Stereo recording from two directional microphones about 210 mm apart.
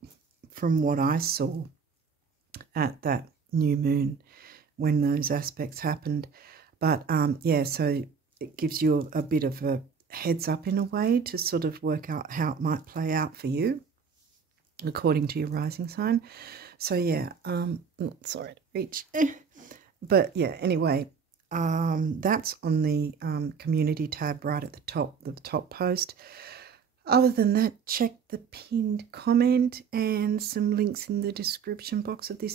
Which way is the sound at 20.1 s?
50° right (ahead or behind).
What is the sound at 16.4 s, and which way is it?
Speech, 50° right (ahead or behind).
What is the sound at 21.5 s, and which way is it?
Speech, 35° right (ahead or behind).